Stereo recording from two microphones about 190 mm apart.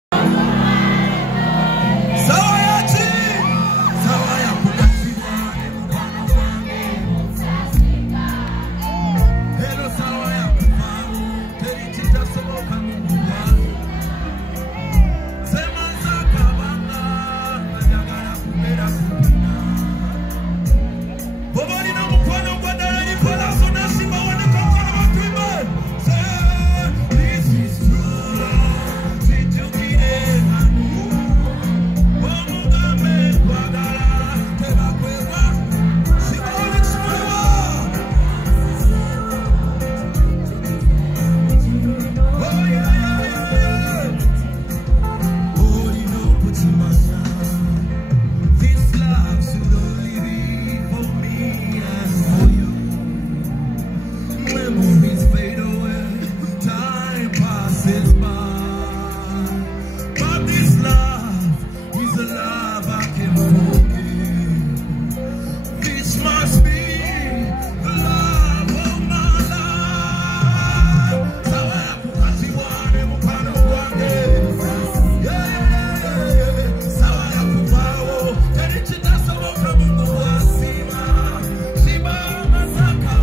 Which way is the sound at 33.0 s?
15° right (ahead or behind).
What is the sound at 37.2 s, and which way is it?
Music, 15° right (ahead or behind).